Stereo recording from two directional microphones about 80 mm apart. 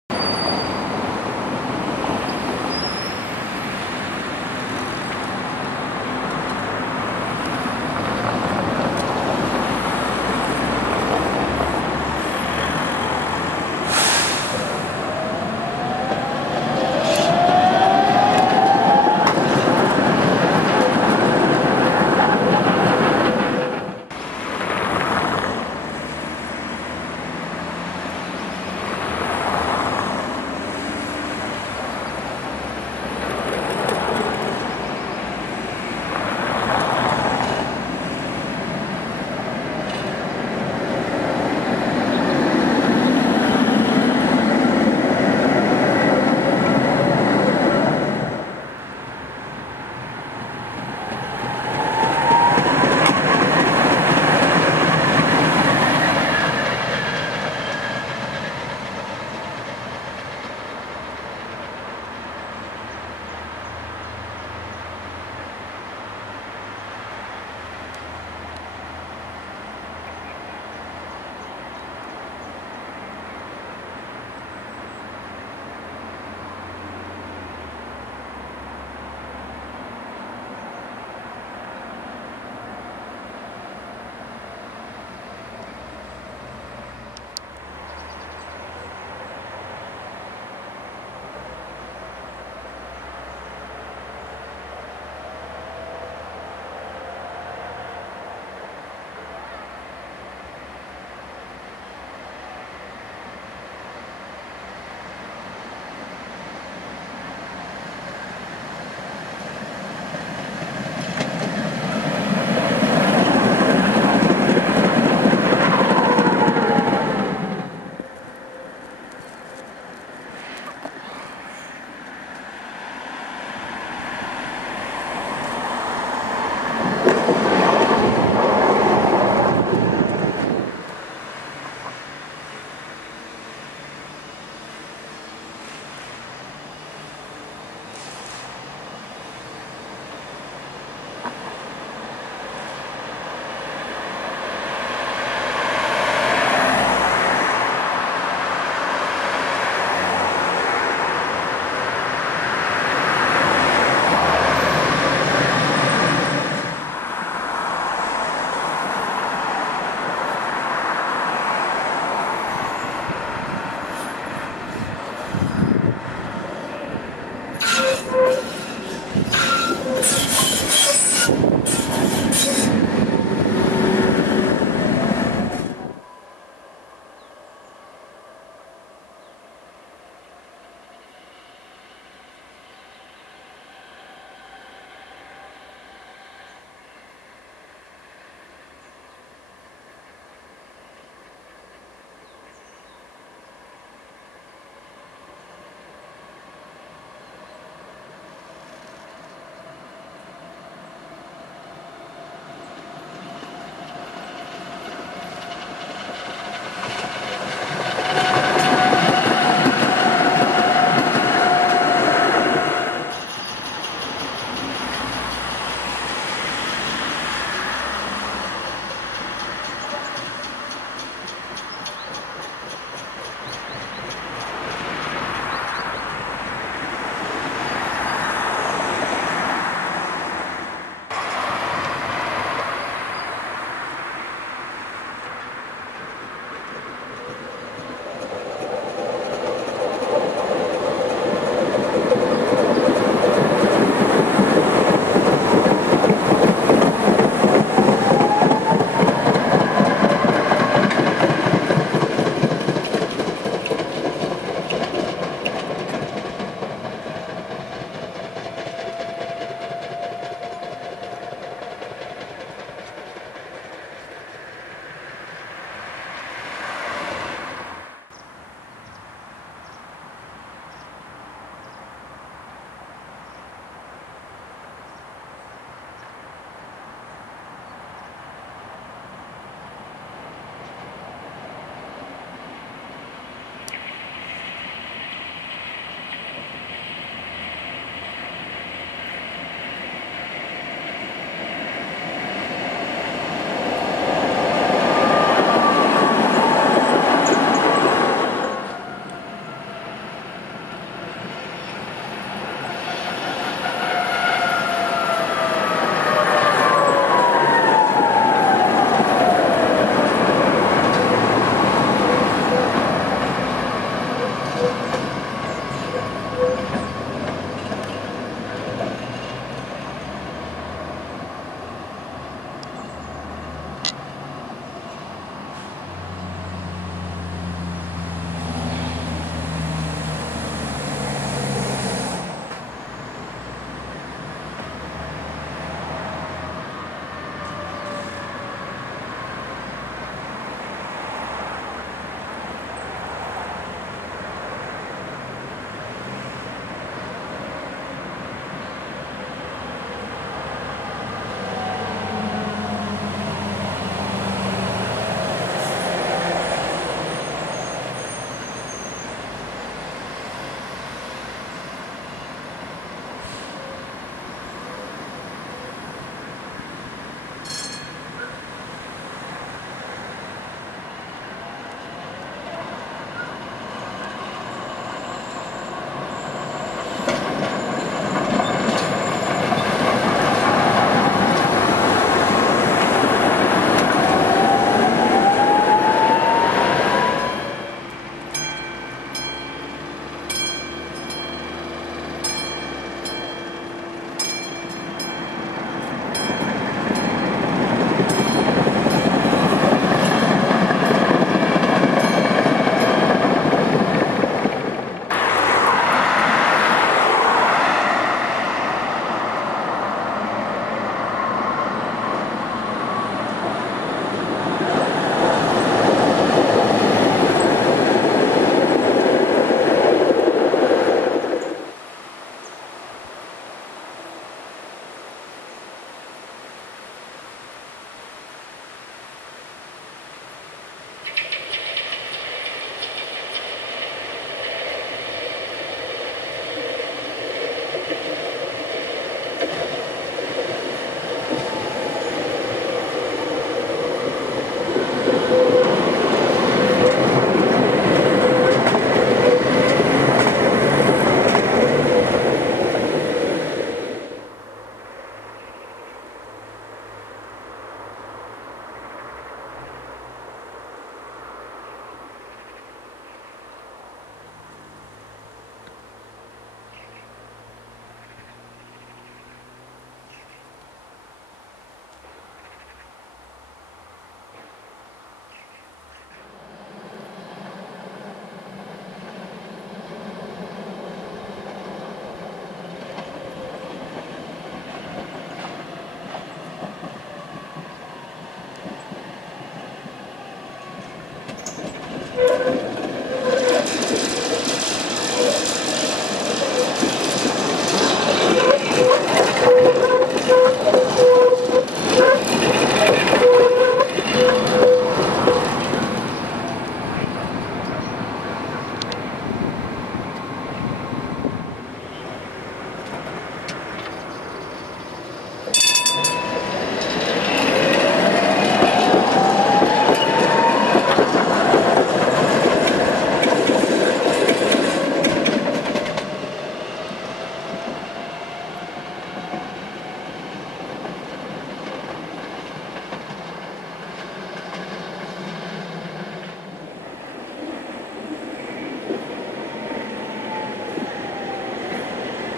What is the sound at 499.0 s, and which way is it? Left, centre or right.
Train, centre.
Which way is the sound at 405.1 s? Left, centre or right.
Left.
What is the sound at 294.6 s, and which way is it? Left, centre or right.
Train, left.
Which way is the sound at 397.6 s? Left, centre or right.
Right.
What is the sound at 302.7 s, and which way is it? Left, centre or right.
Train, centre.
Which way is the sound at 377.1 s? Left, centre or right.
Centre.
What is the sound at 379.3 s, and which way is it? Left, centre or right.
Train, centre.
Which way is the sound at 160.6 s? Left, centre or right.
Left.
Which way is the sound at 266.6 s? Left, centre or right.
Centre.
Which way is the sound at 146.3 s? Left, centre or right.
Centre.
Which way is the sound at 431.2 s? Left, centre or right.
Right.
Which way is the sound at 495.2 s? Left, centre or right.
Centre.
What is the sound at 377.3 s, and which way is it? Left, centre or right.
Train, centre.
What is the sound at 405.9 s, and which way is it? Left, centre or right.
Vehicle, centre.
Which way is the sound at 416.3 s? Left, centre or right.
Left.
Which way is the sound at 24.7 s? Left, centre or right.
Left.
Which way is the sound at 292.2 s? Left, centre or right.
Left.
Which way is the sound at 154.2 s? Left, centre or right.
Centre.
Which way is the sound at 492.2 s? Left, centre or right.
Right.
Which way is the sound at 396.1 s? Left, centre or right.
Right.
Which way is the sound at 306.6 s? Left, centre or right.
Left.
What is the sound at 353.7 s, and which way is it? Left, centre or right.
Vehicle, right.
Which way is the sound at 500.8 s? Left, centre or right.
Centre.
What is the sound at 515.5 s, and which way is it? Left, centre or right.
Train, centre.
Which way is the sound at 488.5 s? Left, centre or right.
Centre.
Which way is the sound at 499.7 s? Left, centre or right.
Centre.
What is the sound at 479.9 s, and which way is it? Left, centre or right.
Train, centre.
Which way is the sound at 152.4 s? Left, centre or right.
Left.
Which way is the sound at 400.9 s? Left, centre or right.
Centre.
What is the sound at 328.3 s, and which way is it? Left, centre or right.
Vehicle, right.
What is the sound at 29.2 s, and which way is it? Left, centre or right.
Vehicle, left.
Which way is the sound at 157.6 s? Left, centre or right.
Left.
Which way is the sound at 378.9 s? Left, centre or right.
Centre.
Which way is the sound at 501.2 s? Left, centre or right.
Right.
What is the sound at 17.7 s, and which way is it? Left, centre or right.
Train, centre.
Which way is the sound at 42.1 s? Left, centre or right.
Left.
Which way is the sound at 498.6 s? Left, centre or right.
Centre.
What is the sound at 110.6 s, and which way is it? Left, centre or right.
Vehicle, centre.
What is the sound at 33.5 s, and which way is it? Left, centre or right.
Vehicle, left.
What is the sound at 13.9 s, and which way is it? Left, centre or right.
Ocean, right.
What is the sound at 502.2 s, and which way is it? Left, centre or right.
Vehicle, centre.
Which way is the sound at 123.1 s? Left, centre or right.
Centre.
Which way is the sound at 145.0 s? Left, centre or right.
Centre.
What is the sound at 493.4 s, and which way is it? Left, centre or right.
Sewing machine, centre.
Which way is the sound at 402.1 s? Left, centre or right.
Centre.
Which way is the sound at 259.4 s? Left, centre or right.
Centre.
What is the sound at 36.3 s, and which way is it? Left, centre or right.
Vehicle, left.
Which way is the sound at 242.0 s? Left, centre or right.
Right.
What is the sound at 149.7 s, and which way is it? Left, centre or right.
Vehicle, left.